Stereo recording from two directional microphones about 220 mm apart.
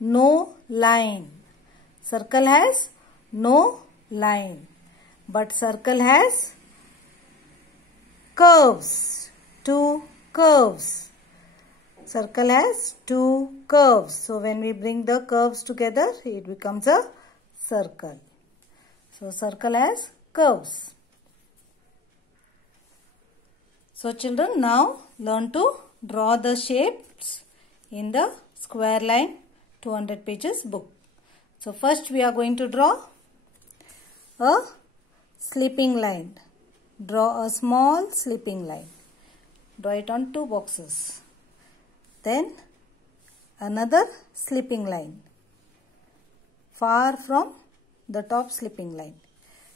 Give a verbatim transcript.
no line. Circle has no line, but circle has curves, two curves. Circle has two curves. So when we bring the curves together, it becomes a circle. So circle has curves. So children, now learn to draw the shapes in the square line two hundred pages book. So first we are going to draw a sleeping line. Draw a small sleeping line. Draw it on two boxes. Then another sleeping line far from the top sleeping line.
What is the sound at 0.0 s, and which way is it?
A woman's voice, 20° left (ahead or behind).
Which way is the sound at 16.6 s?
15° left (ahead or behind).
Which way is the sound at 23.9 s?
25° left (ahead or behind).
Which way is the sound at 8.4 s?
15° left (ahead or behind).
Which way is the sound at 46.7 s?
10° left (ahead or behind).